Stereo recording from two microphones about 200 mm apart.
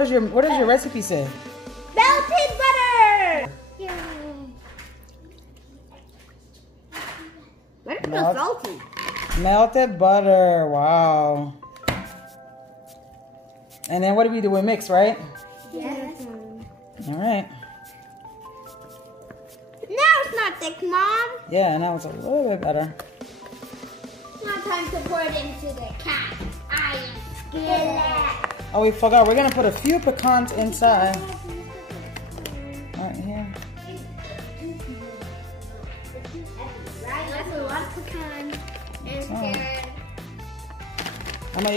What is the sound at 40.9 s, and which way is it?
Wood, 40° left (ahead or behind).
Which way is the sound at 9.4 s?
30° left (ahead or behind).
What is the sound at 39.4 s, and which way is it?
Music, 55° left (ahead or behind).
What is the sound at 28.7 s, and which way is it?
Speech, 30° left (ahead or behind).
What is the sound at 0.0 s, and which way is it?
Speech, 20° left (ahead or behind).